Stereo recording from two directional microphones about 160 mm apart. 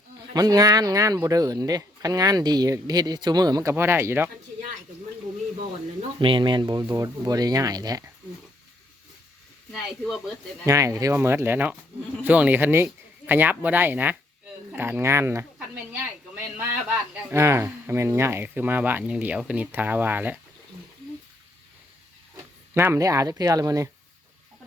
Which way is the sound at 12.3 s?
10° right (ahead or behind).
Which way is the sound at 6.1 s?
30° right (ahead or behind).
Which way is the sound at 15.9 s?
10° right (ahead or behind).